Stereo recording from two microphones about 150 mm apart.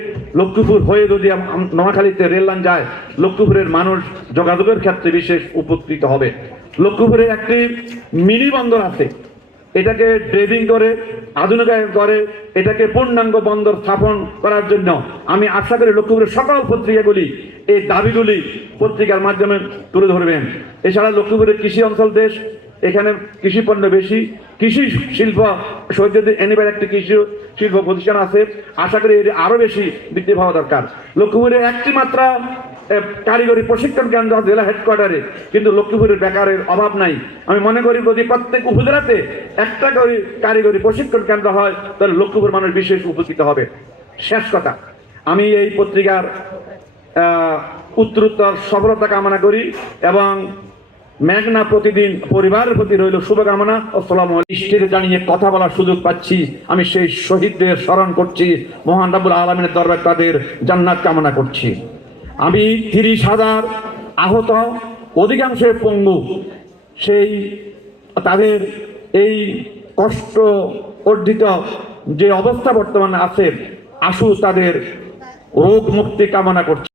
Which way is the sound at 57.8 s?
35° left (ahead or behind).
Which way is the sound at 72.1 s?
25° left (ahead or behind).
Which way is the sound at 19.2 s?
35° left (ahead or behind).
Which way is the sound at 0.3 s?
30° left (ahead or behind).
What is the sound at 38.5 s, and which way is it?
A man's voice, 35° left (ahead or behind).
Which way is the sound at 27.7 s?
35° left (ahead or behind).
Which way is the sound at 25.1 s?
35° left (ahead or behind).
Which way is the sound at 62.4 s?
35° left (ahead or behind).